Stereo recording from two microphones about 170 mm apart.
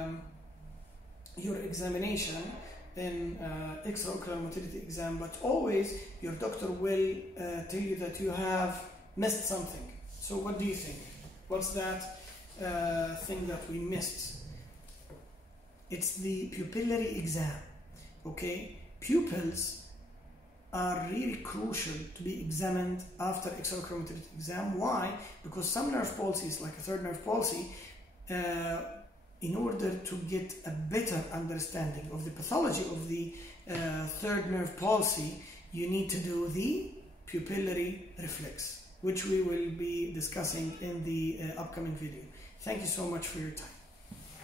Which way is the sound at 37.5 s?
15° left (ahead or behind).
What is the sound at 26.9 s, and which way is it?
A man's voice, 20° left (ahead or behind).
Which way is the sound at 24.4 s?
15° left (ahead or behind).